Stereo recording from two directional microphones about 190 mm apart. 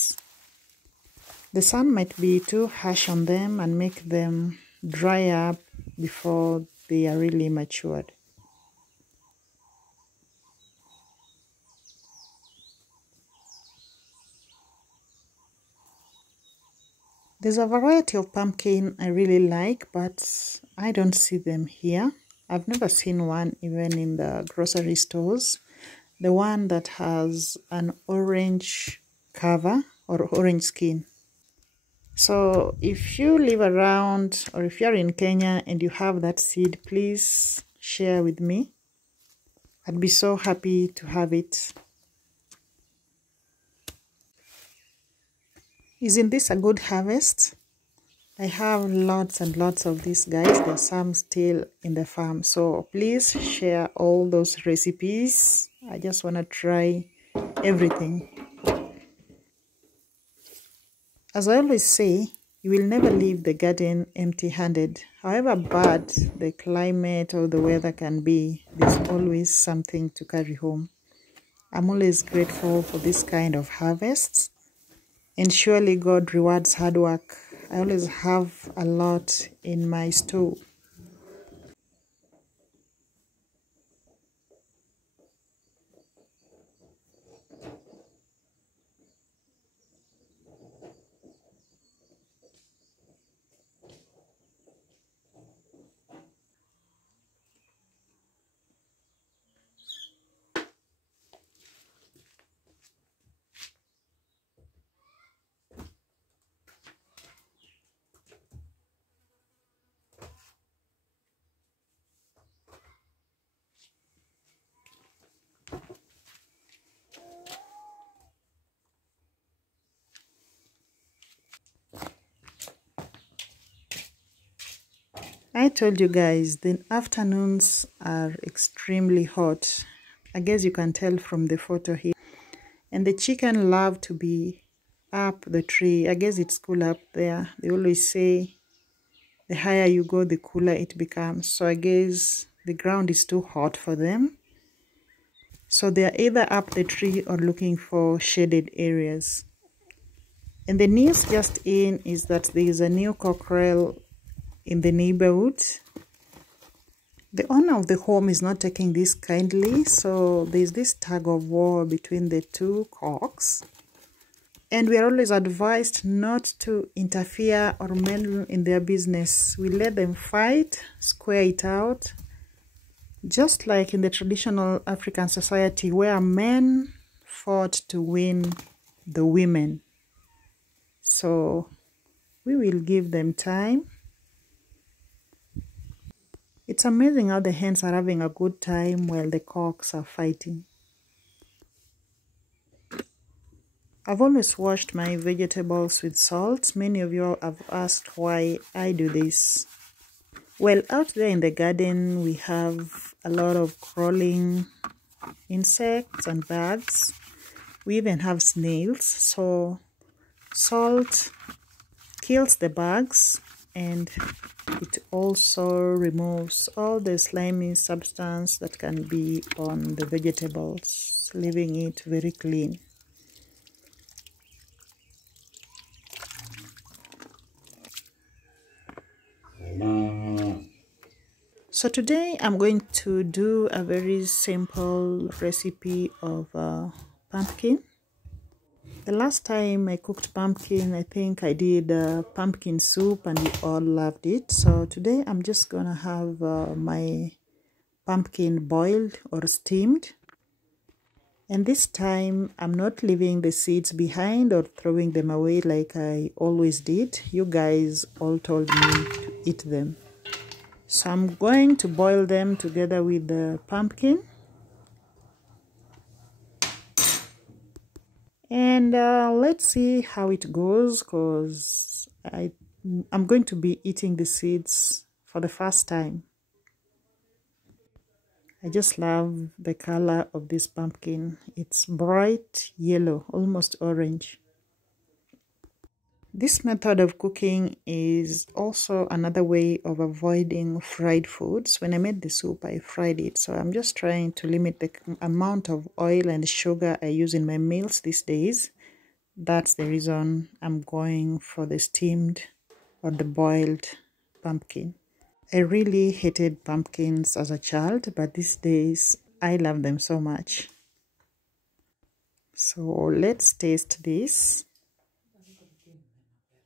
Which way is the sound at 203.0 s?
10° left (ahead or behind).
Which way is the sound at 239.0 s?
10° left (ahead or behind).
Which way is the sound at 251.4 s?
15° left (ahead or behind).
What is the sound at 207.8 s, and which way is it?
Speech, 5° left (ahead or behind).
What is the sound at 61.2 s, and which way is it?
A woman's voice, 15° left (ahead or behind).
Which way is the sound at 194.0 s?
10° left (ahead or behind).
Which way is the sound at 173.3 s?
10° left (ahead or behind).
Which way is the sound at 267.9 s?
10° left (ahead or behind).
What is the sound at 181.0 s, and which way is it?
Speech, 10° left (ahead or behind).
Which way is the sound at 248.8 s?
15° left (ahead or behind).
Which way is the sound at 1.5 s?
10° left (ahead or behind).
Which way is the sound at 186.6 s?
15° left (ahead or behind).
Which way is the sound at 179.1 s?
5° left (ahead or behind).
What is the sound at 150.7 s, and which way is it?
Speech, 5° left (ahead or behind).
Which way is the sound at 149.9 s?
10° left (ahead or behind).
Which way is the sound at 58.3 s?
5° right (ahead or behind).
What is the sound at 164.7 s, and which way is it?
Speech, 10° left (ahead or behind).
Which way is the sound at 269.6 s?
10° left (ahead or behind).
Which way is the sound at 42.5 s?
5° left (ahead or behind).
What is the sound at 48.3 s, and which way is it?
Speech, 15° left (ahead or behind).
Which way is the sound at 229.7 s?
50° left (ahead or behind).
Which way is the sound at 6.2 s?
5° right (ahead or behind).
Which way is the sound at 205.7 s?
10° left (ahead or behind).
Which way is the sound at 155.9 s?
20° right (ahead or behind).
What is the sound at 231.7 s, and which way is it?
Speech, 5° left (ahead or behind).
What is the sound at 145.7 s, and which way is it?
Speech, 10° left (ahead or behind).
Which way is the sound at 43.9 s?
Centre (ahead or behind).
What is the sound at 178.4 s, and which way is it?
Speech, 15° right (ahead or behind).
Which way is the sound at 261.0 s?
10° left (ahead or behind).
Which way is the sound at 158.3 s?
15° left (ahead or behind).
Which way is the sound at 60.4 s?
45° right (ahead or behind).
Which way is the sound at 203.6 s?
5° left (ahead or behind).